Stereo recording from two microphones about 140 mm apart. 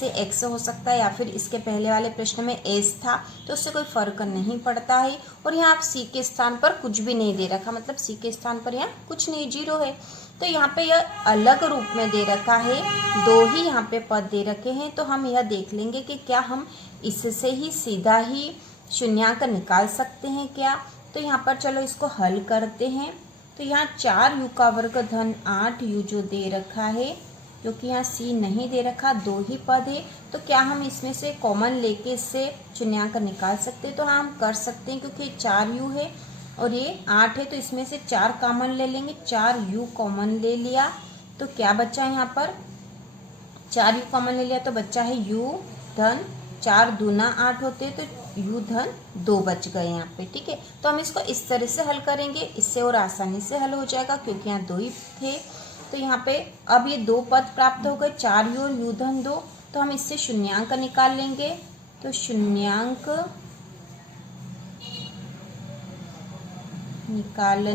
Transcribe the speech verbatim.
से एक्स हो सकता है या फिर इसके पहले वाले प्रश्न में एस था, तो उससे कोई फर्क नहीं पड़ता है। और यहाँ आप सी के स्थान पर कुछ भी नहीं दे रखा, मतलब सी के स्थान पर यहाँ कुछ नहीं, जीरो है। तो यहाँ पे यह अलग रूप में दे रखा है, दो ही यहाँ पे पद दे रखे हैं। तो हम यह देख लेंगे कि क्या हम इससे ही सीधा ही शून्यांक निकाल सकते हैं क्या। तो यहाँ पर चलो इसको हल करते हैं। तो यहाँ चार यू का वर्ग धन आठ यू जो दे रखा है, क्योंकि यहाँ सी नहीं दे रखा, दो ही पद है, तो क्या हम इसमें से कॉमन लेके इससे शून्यांक निकाल सकते हैं। तो हाँ हम कर सकते हैं, क्योंकि चार यू है और ये आठ है, तो इसमें से चार कॉमन ले लेंगे। चार यू कॉमन ले लिया तो क्या बचा है, यहाँ पर चार यू कॉमन ले लिया तो बच्चा है यू धन चार दूना आठ होते हैं, तो यू धन दो बच गए यहाँ पे। ठीक है, तो हम इसको इस तरह से हल करेंगे, इससे और आसानी से हल हो जाएगा, क्योंकि यहाँ दो ही थे। तो यहाँ पे अब ये दो पद प्राप्त हो गए, चार यू और यू धन दो, तो हम इससे शून्यांक निकाल लेंगे। तो शून्यांक निकाल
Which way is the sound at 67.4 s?
40° left (ahead or behind).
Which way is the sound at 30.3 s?
35° left (ahead or behind).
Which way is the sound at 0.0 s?
35° left (ahead or behind).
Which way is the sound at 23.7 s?
40° left (ahead or behind).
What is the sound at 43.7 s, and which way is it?
A woman's voice, 35° left (ahead or behind).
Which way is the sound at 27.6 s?
40° left (ahead or behind).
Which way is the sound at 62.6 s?
40° left (ahead or behind).